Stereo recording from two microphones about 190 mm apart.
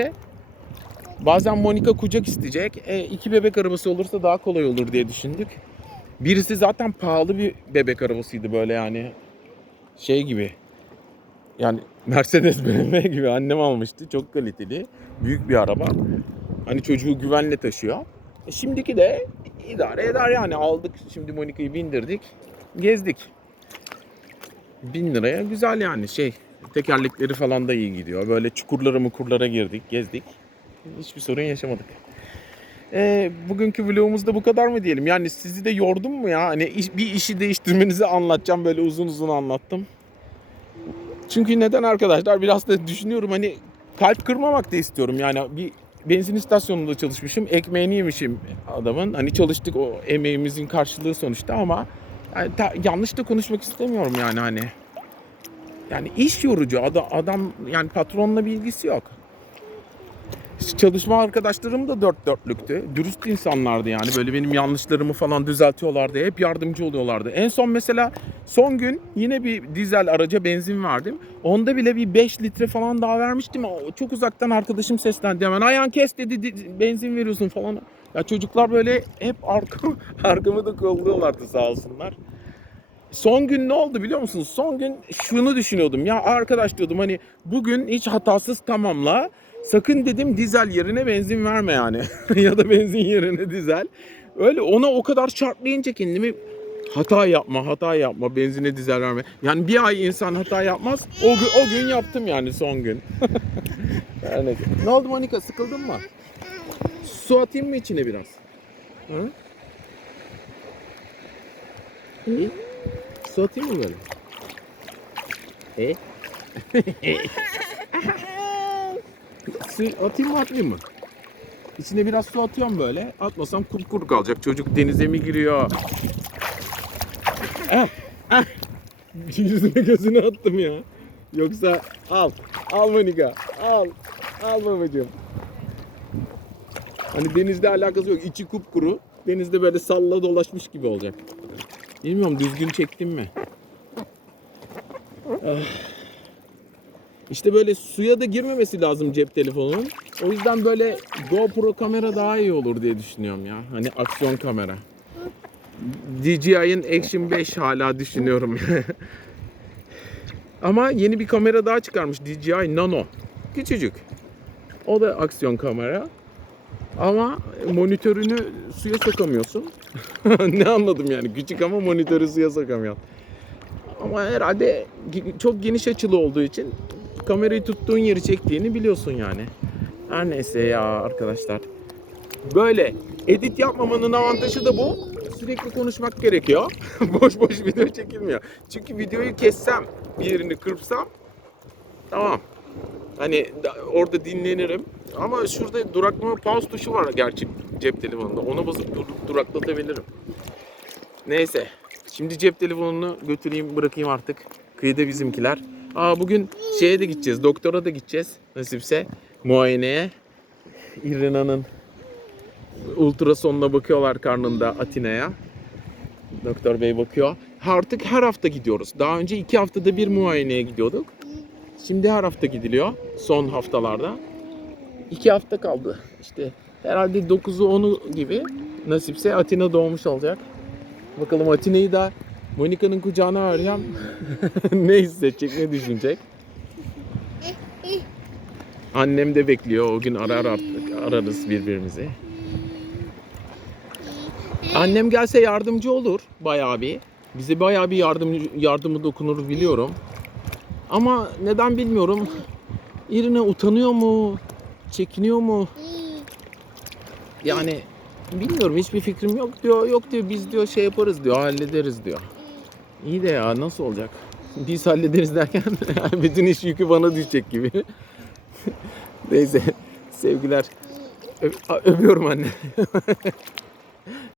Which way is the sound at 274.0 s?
15° left (ahead or behind).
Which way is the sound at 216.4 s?
5° left (ahead or behind).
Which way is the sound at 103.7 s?
15° right (ahead or behind).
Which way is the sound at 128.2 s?
45° left (ahead or behind).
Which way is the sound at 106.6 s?
30° left (ahead or behind).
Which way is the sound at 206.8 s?
Centre (ahead or behind).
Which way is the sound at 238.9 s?
Centre (ahead or behind).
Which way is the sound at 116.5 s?
45° left (ahead or behind).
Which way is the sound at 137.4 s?
45° left (ahead or behind).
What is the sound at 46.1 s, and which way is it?
Speech, 5° left (ahead or behind).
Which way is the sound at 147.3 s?
35° left (ahead or behind).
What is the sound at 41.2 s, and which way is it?
Speech, centre (ahead or behind).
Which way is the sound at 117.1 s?
10° left (ahead or behind).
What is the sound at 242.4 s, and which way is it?
Vehicle, 65° right (ahead or behind).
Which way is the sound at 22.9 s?
10° left (ahead or behind).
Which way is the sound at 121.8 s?
40° left (ahead or behind).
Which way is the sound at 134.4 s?
50° left (ahead or behind).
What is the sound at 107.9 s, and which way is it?
Speech, 40° left (ahead or behind).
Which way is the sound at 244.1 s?
65° right (ahead or behind).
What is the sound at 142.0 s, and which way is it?
Speech, 35° left (ahead or behind).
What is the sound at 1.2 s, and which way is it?
Speech, centre (ahead or behind).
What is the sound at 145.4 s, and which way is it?
Speech, 40° left (ahead or behind).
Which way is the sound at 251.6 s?
5° left (ahead or behind).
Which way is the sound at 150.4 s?
30° left (ahead or behind).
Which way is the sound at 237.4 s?
45° right (ahead or behind).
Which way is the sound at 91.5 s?
10° left (ahead or behind).